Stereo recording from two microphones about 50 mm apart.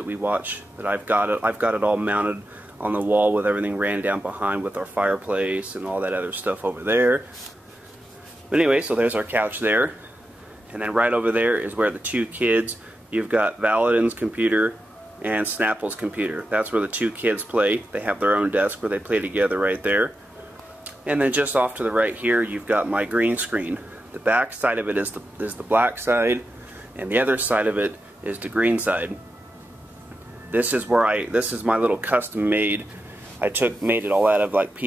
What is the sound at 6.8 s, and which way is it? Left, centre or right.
Speech, right.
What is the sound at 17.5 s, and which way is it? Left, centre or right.
Speech, right.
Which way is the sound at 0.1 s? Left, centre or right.
Right.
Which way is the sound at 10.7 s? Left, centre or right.
Right.